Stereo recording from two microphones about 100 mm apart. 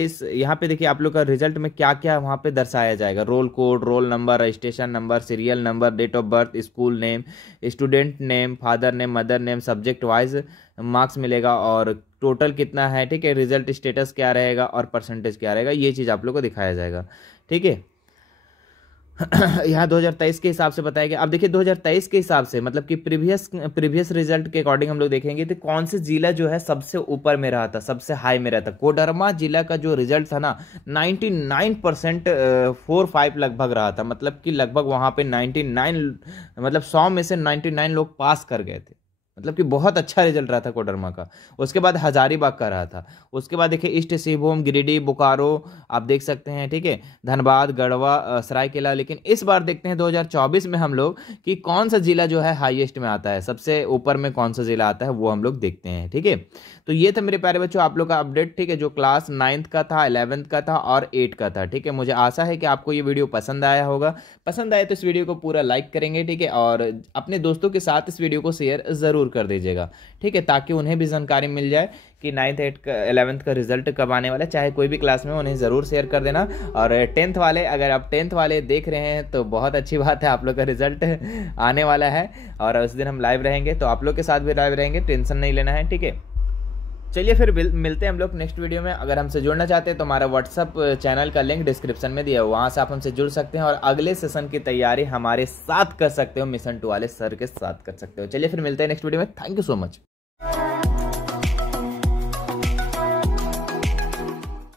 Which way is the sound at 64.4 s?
60° left (ahead or behind).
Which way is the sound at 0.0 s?
35° left (ahead or behind).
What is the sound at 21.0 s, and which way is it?
Speech, 40° left (ahead or behind).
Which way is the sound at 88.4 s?
45° left (ahead or behind).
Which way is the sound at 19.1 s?
35° left (ahead or behind).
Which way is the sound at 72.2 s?
25° left (ahead or behind).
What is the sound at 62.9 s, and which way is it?
Speech, 35° left (ahead or behind).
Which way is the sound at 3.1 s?
55° left (ahead or behind).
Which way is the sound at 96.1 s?
35° left (ahead or behind).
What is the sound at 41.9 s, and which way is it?
Speech, 40° left (ahead or behind).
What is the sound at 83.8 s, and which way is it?
Speech, 25° left (ahead or behind).